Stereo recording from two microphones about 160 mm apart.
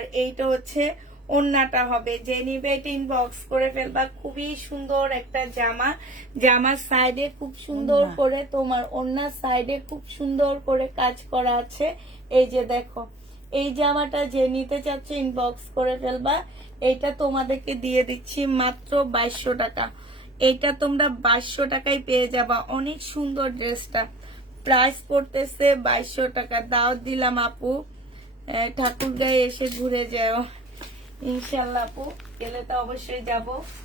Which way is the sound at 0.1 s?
50° right (ahead or behind).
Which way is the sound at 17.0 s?
35° right (ahead or behind).